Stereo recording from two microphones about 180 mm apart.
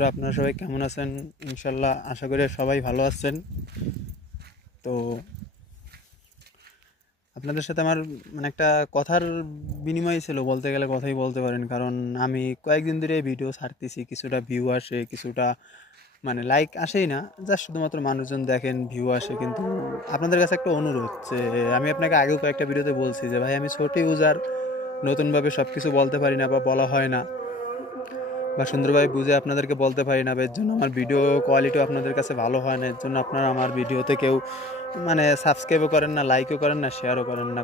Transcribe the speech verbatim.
আপনারা সবাই কেমন আছেন? ইনশাল্লাহ আশা করি সবাই ভালো আছেন। তো আপনাদের সাথে আমার মানে একটা কথার বিনিময় ছিল, বলতে গেলে কথাই বলতে পারেন। কারণ আমি কয়েকদিন ধরে ভিডিও ছাড়তেছি, কিছুটা ভিউ আসে, কিছুটা মানে লাইক আসেই না, যা শুধুমাত্র মানুষজন দেখেন, ভিউ আসে। কিন্তু আপনাদের কাছে একটা অনুরোধ, যে আমি আপনাকে আগেও কয়েকটা ভিডিওতে বলছি যে ভাই আমি ছোট ইউজার, নতুনভাবে সব কিছু বলতে পারি না বা বলা হয় না, বা সুন্দরভাবে বুঝে আপনাদেরকে বলতে পারি না, এর জন্য আমার ভিডিও কোয়ালিটিও আপনাদের কাছে ভালো হয় না। এর জন্য আপনারা আমার ভিডিওতে কেউ মানে সাবস্ক্রাইবও করেন না, লাইকও করেন না, শেয়ারও করেন না।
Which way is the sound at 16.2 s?
40° left (ahead or behind).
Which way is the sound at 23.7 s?
45° left (ahead or behind).